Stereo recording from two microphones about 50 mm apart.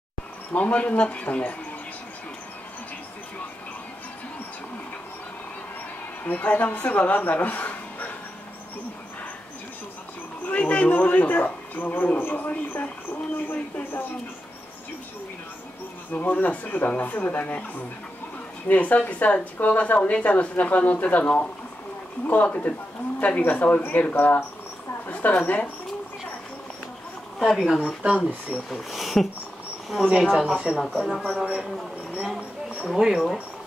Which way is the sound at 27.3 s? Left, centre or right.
Centre.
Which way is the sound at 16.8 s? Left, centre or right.
Left.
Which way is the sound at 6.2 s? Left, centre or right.
Left.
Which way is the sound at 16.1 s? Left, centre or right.
Left.